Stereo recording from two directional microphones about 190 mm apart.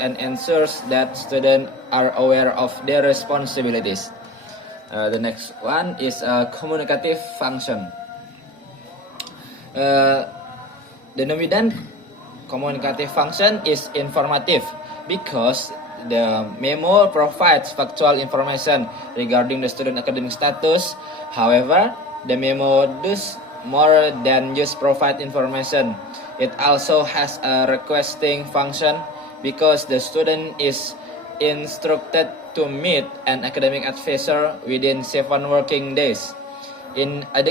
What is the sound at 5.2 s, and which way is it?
A man's voice, 30° right (ahead or behind).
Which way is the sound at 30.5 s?
30° right (ahead or behind).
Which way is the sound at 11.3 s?
35° right (ahead or behind).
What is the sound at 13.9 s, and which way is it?
A man's voice, 30° right (ahead or behind).